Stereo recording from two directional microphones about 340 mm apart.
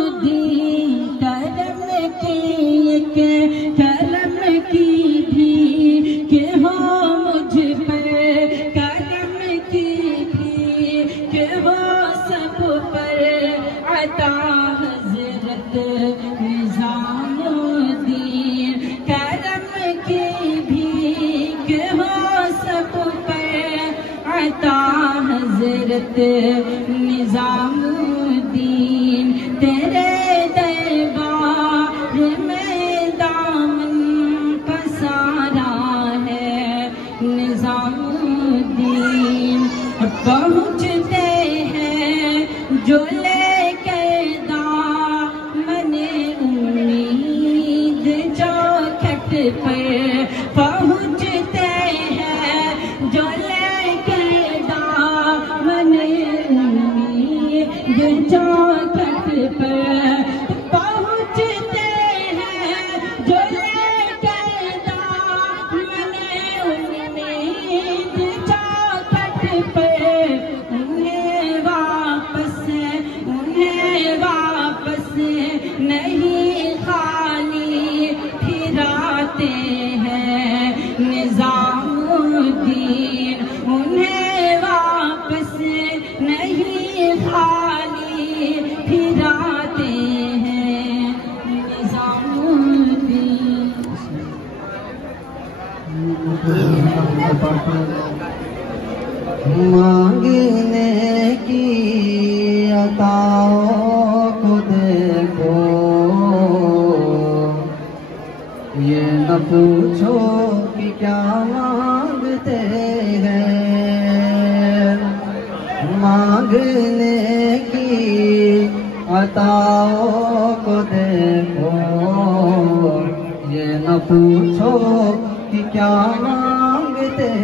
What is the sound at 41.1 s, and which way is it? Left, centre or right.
Music, centre.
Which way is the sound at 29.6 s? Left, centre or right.
Centre.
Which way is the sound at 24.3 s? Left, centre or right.
Centre.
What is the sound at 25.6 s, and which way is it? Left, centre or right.
Music, centre.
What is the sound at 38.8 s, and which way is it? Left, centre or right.
Children playing, centre.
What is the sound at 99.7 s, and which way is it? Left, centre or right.
Music, centre.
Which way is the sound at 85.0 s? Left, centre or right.
Centre.